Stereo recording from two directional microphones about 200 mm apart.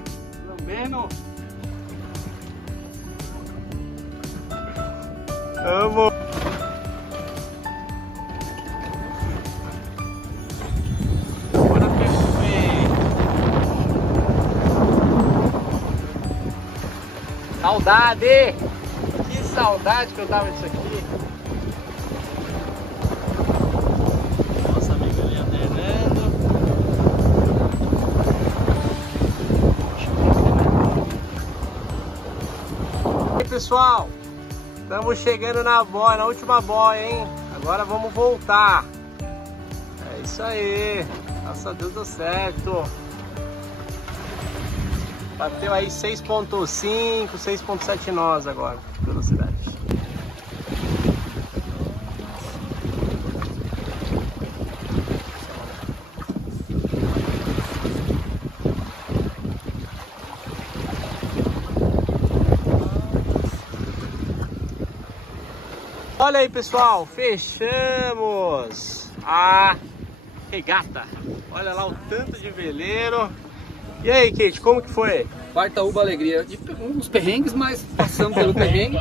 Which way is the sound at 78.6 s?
Centre (ahead or behind).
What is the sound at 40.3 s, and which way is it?
Speech, 15° right (ahead or behind).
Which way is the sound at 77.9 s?
15° right (ahead or behind).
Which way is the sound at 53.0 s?
Centre (ahead or behind).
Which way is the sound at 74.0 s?
15° right (ahead or behind).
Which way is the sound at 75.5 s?
Centre (ahead or behind).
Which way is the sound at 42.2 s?
15° right (ahead or behind).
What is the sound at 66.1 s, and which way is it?
Speech, 15° right (ahead or behind).